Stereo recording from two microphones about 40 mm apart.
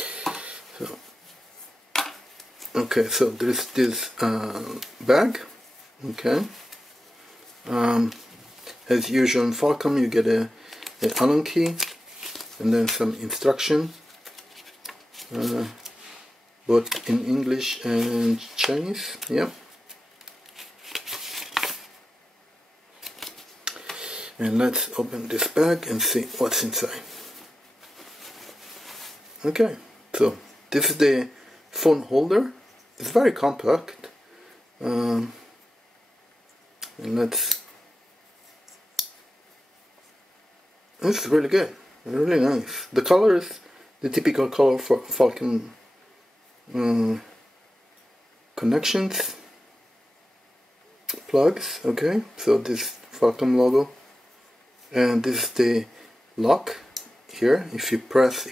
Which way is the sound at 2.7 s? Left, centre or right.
Centre.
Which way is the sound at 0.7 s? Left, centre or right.
Centre.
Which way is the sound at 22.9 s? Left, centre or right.
Centre.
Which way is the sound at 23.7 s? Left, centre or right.
Centre.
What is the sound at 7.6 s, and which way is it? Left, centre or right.
Speech, centre.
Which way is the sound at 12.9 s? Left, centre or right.
Centre.